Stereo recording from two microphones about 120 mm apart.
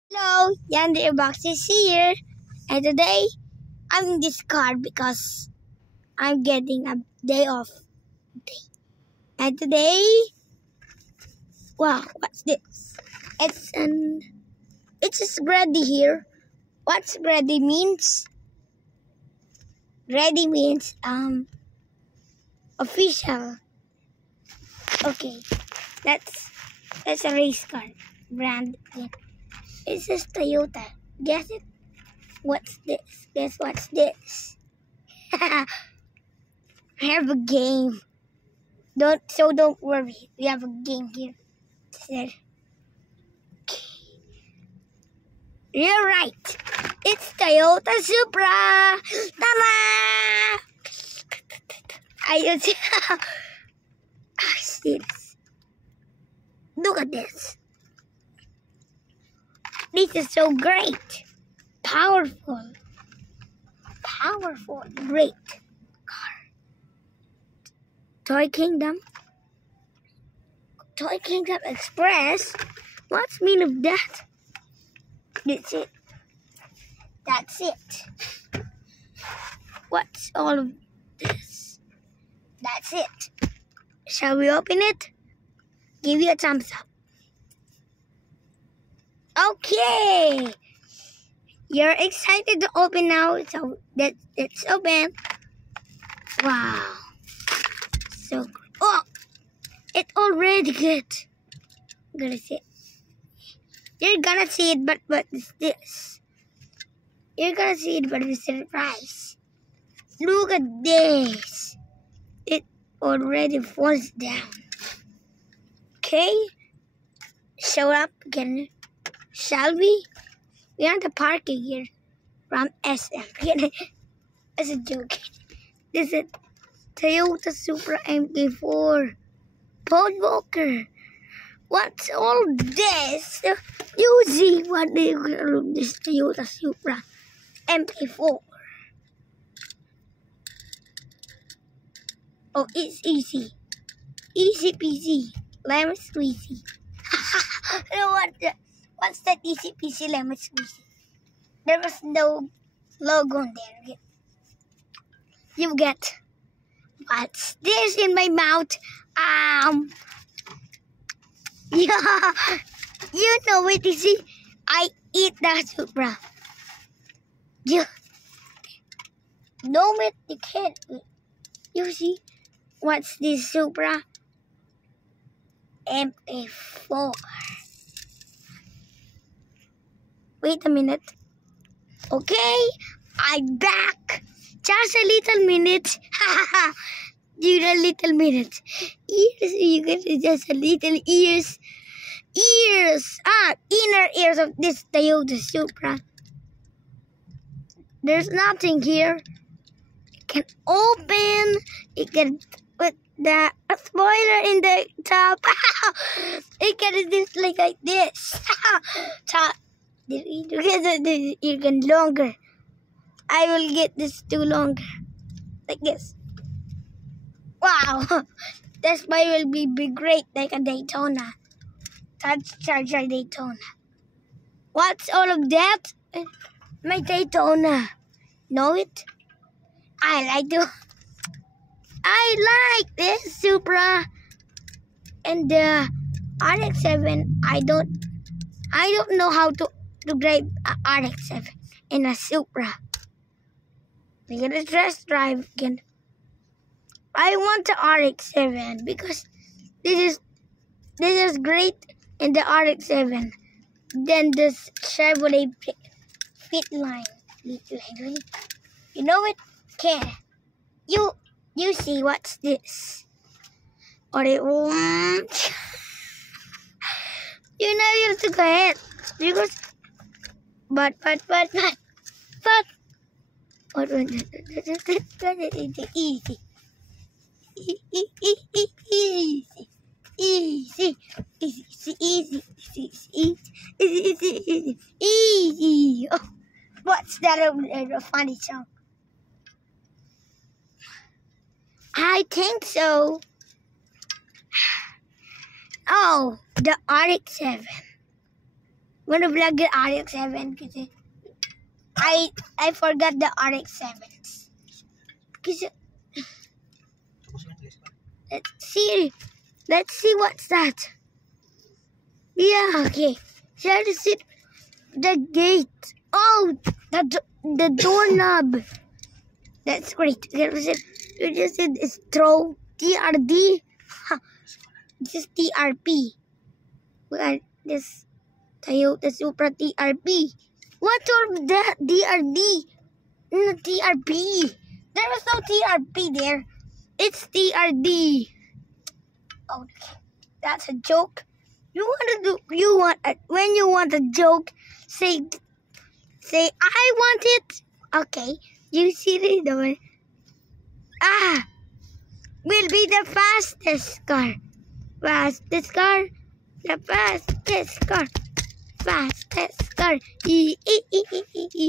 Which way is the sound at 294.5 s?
20° right (ahead or behind).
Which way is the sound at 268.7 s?
25° right (ahead or behind).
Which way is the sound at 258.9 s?
10° right (ahead or behind).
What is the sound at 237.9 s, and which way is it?
Tick-tock, 15° left (ahead or behind).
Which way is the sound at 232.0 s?
Centre (ahead or behind).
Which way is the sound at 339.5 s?
15° right (ahead or behind).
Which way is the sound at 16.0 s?
10° left (ahead or behind).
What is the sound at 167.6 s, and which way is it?
A child's voice, centre (ahead or behind).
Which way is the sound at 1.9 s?
10° left (ahead or behind).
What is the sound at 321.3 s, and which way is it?
A child's voice, 25° right (ahead or behind).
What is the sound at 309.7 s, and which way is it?
Speech, 20° right (ahead or behind).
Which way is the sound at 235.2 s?
Centre (ahead or behind).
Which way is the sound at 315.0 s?
25° right (ahead or behind).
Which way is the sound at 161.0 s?
Centre (ahead or behind).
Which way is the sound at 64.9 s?
5° left (ahead or behind).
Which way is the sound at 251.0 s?
25° right (ahead or behind).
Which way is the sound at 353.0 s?
Centre (ahead or behind).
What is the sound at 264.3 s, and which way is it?
A woman's voice, 25° right (ahead or behind).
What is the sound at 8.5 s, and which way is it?
Speech, 35° right (ahead or behind).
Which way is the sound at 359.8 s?
Centre (ahead or behind).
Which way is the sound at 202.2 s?
20° right (ahead or behind).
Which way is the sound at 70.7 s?
10° left (ahead or behind).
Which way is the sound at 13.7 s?
25° left (ahead or behind).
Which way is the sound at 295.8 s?
Centre (ahead or behind).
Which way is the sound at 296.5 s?
15° right (ahead or behind).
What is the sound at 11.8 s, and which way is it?
A woman's voice, 10° left (ahead or behind).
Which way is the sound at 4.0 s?
35° right (ahead or behind).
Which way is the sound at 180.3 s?
5° right (ahead or behind).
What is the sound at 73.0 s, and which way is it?
Speech, 20° left (ahead or behind).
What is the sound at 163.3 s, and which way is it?
A child's voice, centre (ahead or behind).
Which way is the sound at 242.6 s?
25° right (ahead or behind).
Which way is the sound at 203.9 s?
20° right (ahead or behind).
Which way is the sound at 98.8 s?
30° right (ahead or behind).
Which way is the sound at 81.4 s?
30° right (ahead or behind).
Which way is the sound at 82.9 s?
5° left (ahead or behind).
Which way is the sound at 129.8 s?
5° right (ahead or behind).